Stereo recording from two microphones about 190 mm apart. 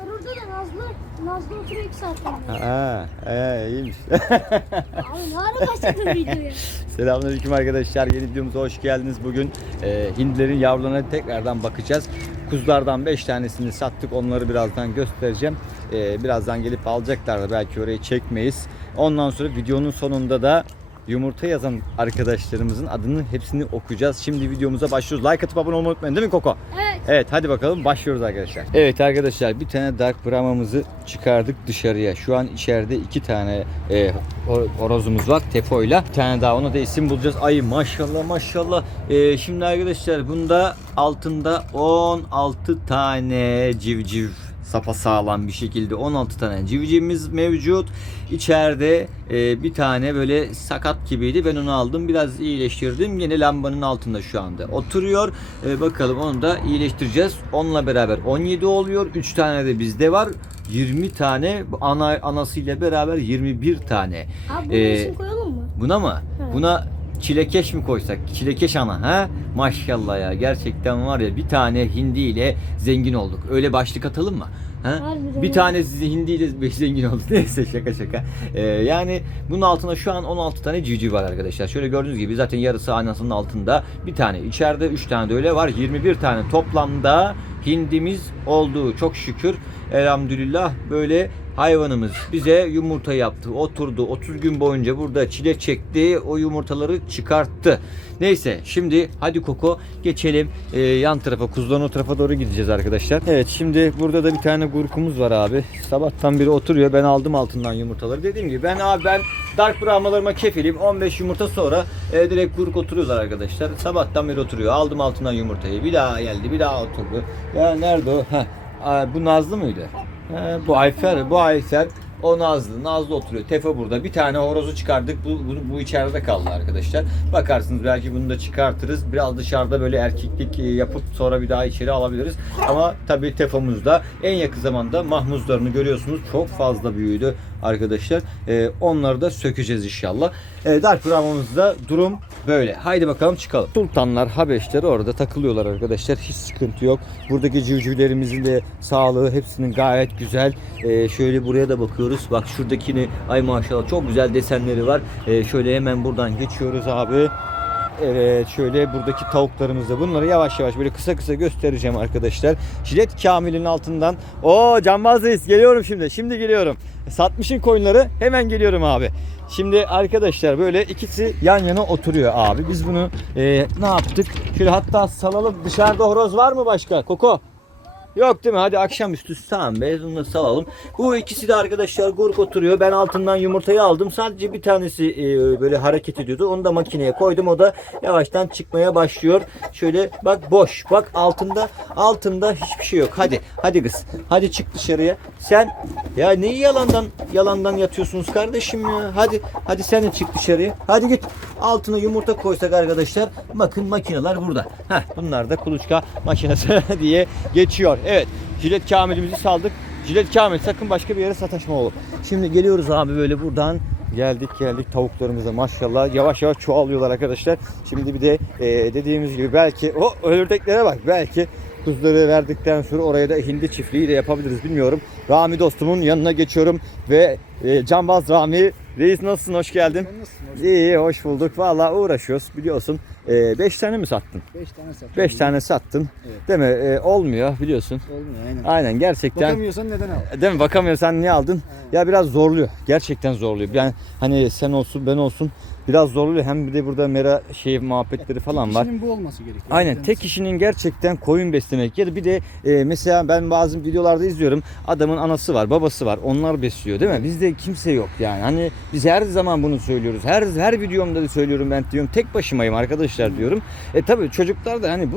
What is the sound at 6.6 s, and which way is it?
Speech, 5° right (ahead or behind).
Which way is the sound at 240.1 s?
Centre (ahead or behind).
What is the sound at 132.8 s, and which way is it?
Speech, 5° right (ahead or behind).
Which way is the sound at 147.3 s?
15° right (ahead or behind).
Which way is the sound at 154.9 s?
10° left (ahead or behind).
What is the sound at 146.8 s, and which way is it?
Speech, 30° right (ahead or behind).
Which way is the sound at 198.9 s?
5° right (ahead or behind).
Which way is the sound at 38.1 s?
15° right (ahead or behind).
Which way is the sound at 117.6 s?
25° right (ahead or behind).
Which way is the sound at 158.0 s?
10° right (ahead or behind).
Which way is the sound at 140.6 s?
15° right (ahead or behind).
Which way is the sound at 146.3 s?
15° right (ahead or behind).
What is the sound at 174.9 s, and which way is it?
Speech, 20° right (ahead or behind).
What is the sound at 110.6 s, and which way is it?
Speech, 10° right (ahead or behind).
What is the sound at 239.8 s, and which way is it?
A man's voice, 20° left (ahead or behind).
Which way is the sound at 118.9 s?
5° right (ahead or behind).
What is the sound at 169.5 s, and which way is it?
Speech, 10° right (ahead or behind).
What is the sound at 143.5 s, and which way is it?
Speech, 10° left (ahead or behind).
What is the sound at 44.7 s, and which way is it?
Speech, centre (ahead or behind).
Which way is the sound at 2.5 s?
20° right (ahead or behind).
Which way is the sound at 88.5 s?
5° right (ahead or behind).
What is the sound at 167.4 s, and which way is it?
Speech, 30° left (ahead or behind).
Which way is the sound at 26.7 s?
5° right (ahead or behind).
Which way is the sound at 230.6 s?
15° right (ahead or behind).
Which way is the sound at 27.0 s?
5° left (ahead or behind).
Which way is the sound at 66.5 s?
5° right (ahead or behind).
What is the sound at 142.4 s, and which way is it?
Speech, 5° left (ahead or behind).